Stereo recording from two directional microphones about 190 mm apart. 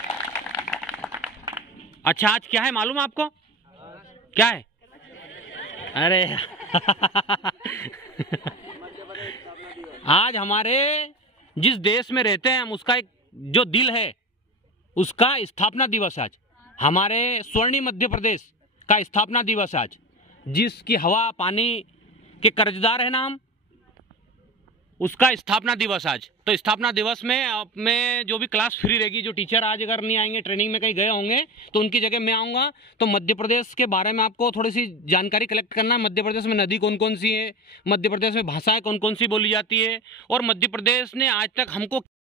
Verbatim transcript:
अच्छा आज क्या है मालूम आपको? क्या है? अरे आज हमारे जिस देश में रहते हैं हम, उसका एक जो दिल है उसका स्थापना दिवस आज। हमारे स्वर्णिम मध्य प्रदेश का स्थापना दिवस आज, जिसकी हवा पानी के कर्जदार है ना हम, उसका स्थापना दिवस आज। तो स्थापना दिवस में में जो भी क्लास फ्री रहेगी, जो टीचर आज अगर नहीं आएंगे, ट्रेनिंग में कहीं गए होंगे, तो उनकी जगह मैं आऊँगा। तो मध्य प्रदेश के बारे में आपको थोड़ी सी जानकारी कलेक्ट करना है। मध्य प्रदेश में नदी कौन कौन सी है, मध्य प्रदेश में भाषाएं कौन कौन सी बोली जाती है, और मध्य प्रदेश ने आज तक हमको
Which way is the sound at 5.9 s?
25° left (ahead or behind).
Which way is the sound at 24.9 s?
10° left (ahead or behind).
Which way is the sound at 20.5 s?
55° left (ahead or behind).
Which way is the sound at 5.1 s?
90° left.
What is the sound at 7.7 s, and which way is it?
Speech, 15° left (ahead or behind).